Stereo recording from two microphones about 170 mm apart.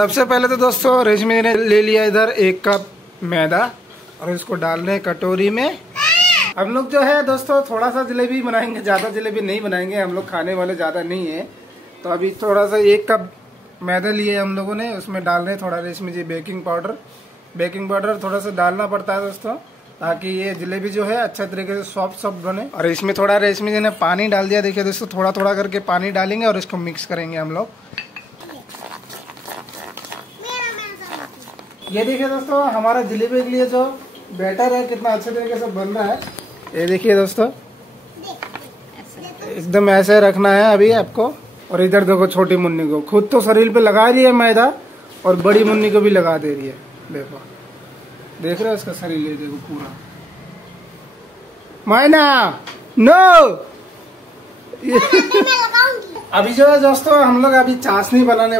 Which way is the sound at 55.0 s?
30° right (ahead or behind).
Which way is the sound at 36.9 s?
10° left (ahead or behind).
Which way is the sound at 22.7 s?
5° left (ahead or behind).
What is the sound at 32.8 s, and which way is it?
A man's voice, 15° left (ahead or behind).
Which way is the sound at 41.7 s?
10° right (ahead or behind).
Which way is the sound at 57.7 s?
Centre (ahead or behind).